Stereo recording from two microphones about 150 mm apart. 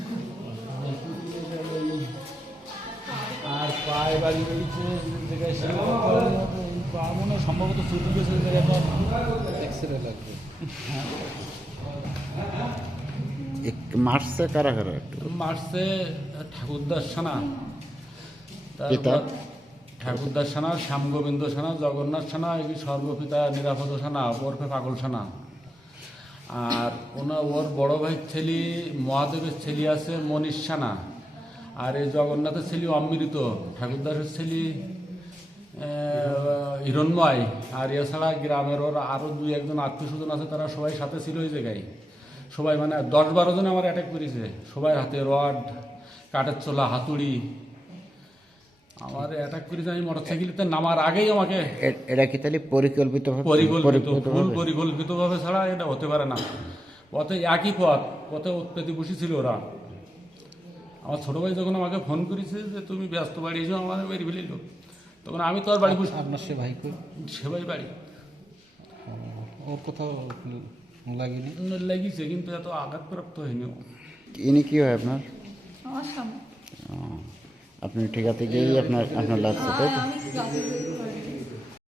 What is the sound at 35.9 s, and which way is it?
A man's voice, 10° left (ahead or behind).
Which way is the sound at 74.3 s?
5° right (ahead or behind).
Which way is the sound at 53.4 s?
10° left (ahead or behind).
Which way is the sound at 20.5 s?
5° left (ahead or behind).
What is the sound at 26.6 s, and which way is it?
A man's voice, 5° left (ahead or behind).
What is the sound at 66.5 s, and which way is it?
A man's voice, 90° right.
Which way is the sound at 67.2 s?
Centre (ahead or behind).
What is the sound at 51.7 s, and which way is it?
A man's voice, 10° right (ahead or behind).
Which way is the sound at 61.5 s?
5° left (ahead or behind).